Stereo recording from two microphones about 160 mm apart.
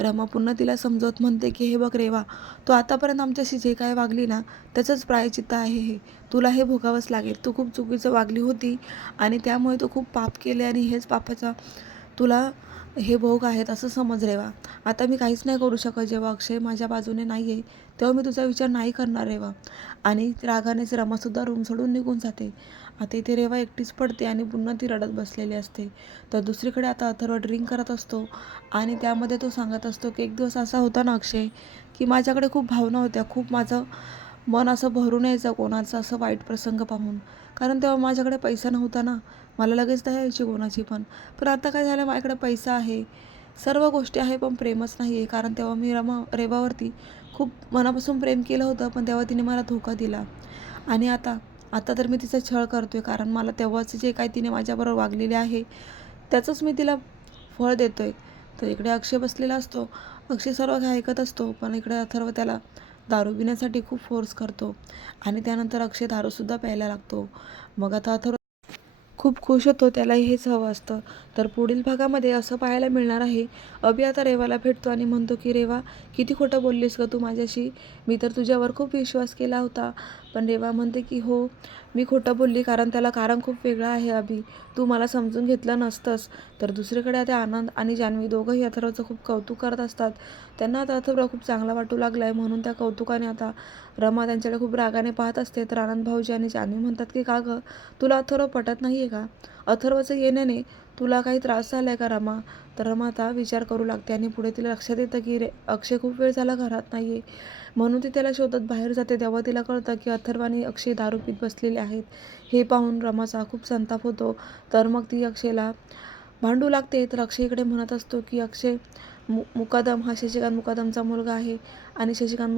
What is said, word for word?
रमा पुन्हा तिला समजवत म्हणते की हे बघ रेवा, तू आतापर्यंत आमच्याशी जे काय वागली ना त्याचंच प्रायश्चित्त आहे हे, तुला हे भोगावंच लागेल. तू खूप चुकीचं वागली होती आणि त्यामुळे तू खूप पाप केले आणि हेच पापाचा तुला हे भोग आहेत असं समज रेवा. आता मी काहीच नाही करू शकत. जेव्हा अक्षय माझ्या बाजूने नाही आहे तेव्हा मी तुझा विचार नाही करणार रेवा. आणि रागानेच रमासुद्धा रूम सोडून निघून जाते. आता इथे रेवा एकटीच पडते आणि पुन्हा ती रडत बसलेली असते. तर दुसरीकडे आता अथर्व ड्रिंक करत असतो आणि त्यामध्ये तो सांगत असतो की एक दिवस असा होता ना अक्षय की माझ्याकडे खूप भावना होत्या, खूप माझं मन असं भरून यायचं कोणाचं असं वाईट प्रसंग पाहून, कारण तेव्हा माझ्याकडे पैसा नव्हता ना, मला लगेच द्यायची कोणाची पण. पण आता काय झालं, माझ्याकडे पैसा आहे, सर्व गोष्टी आहे, पण प्रेमच नाही आहे. कारण तेव्हा मी रमा रेवावरती खूप मनापासून प्रेम केलं होतं, पण तेव्हा तिने मला धोका दिला. आणि आता आता तर मी तिचा छळ करतो आहे, कारण मला तेव्हाच जे काय तिने माझ्याबरोबर वागलेले आहे त्याचंच मी तिला फळ देतो आहे. तर इकडे अक्षय बसलेला असतो. अक्षय सर्व काही ऐकत असतो, पण इकडे अथर्व त्याला दारू पिण्यासाठी खूप फोर्स करतो आणि त्यानंतर अक्षय दारूसुद्धा प्यायला लागतो. मग आता अथर्व खूप खुश होतो, त्यालाही हेच हवं असतं. तर पुढील भागामध्ये असं पाहायला मिळणार आहे, अभि आता रेवाला भेटतो आणि म्हणतो की रेवा, किती खोटं बोललीस का तू माझ्याशी, मी तर तुझ्यावर खूप विश्वास केला होता. पण रेवा म्हणते की हो मी खोटं बोलली, कारण त्याला कारण खूप वेगळं आहे अभि, तू मला समजून घेतलं नसतंस. तर दुसरीकडे आता आनंद आणि जान्हवी दोघंही अथर्वचं खूप कौतुक करत असतात. त्यांना आता अथर्व खूप चांगला वाटू लागला आहे, म्हणून त्या कौतुकाने आता रमा त्यांच्याकडे खूप रागाने पाहत असते. तर आनंद भाऊजी आणि जान्हवी म्हणतात की का गं, तुला अथर्व पटत नाही आहे का, अथर्वचं येण्याने तुला काही त्रास झाला आहे का रमा. तर रमा आता विचार करू लागते आणि पुढे तिला लक्षात येतं की रे अक्षय खूप वेळ झाला घरात नाही आहे, म्हणून ती त्याला शोधत बाहेर जाते. तेव्हा तिला कळतं की अथर्व आणि अक्षय दारू पीत बसलेले आहेत. हे पाहून रमाचा खूप संताप होतो. तर मग ती अक्षयला भांडू लागते. तर अक्षय इकडे म्हणत असतो की अक्षय मु मुकादम हा शशिकांत मुकादमचा मुलगा आहे आणि शशिकांत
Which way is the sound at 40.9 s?
40° right (ahead or behind).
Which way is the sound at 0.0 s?
45° right (ahead or behind).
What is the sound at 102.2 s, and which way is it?
Speech, 30° right (ahead or behind).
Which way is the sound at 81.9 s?
35° right (ahead or behind).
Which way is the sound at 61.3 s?
35° right (ahead or behind).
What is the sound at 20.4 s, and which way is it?
A woman's voice, 35° right (ahead or behind).